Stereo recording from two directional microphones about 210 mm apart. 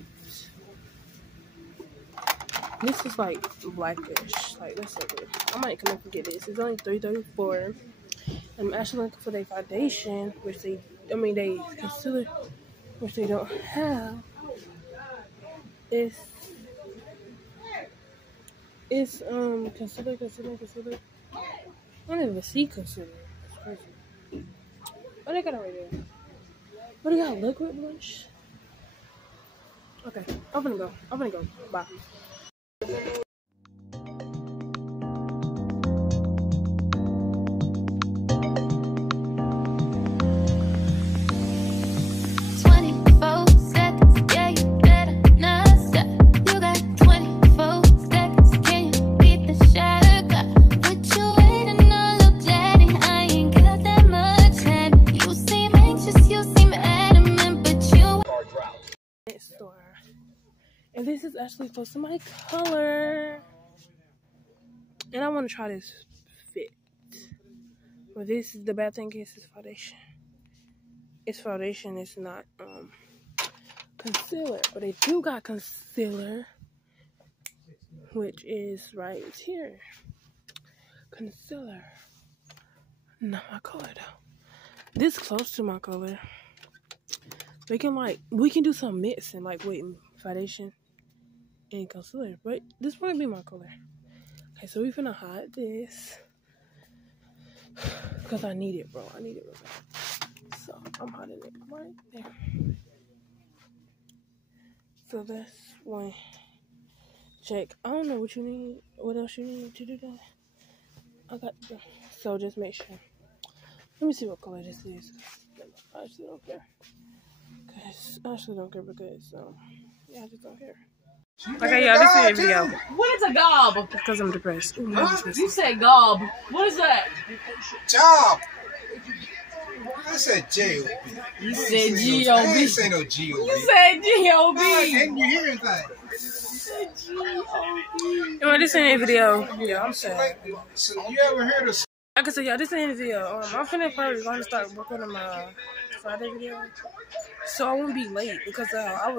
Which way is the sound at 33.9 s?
Centre (ahead or behind).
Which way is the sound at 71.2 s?
Centre (ahead or behind).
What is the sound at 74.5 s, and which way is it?
Speech, 10° left (ahead or behind).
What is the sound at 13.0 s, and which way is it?
Speech, 5° right (ahead or behind).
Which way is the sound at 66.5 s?
5° right (ahead or behind).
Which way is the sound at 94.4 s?
20° right (ahead or behind).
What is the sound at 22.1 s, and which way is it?
A woman's voice, 15° right (ahead or behind).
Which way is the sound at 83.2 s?
55° right (ahead or behind).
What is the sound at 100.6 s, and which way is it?
Speech, 15° left (ahead or behind).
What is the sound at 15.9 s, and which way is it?
Speech, 15° right (ahead or behind).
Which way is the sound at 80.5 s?
Centre (ahead or behind).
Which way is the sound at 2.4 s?
20° right (ahead or behind).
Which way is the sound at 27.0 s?
20° right (ahead or behind).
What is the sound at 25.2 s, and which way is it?
Speech, 5° right (ahead or behind).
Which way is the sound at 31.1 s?
20° right (ahead or behind).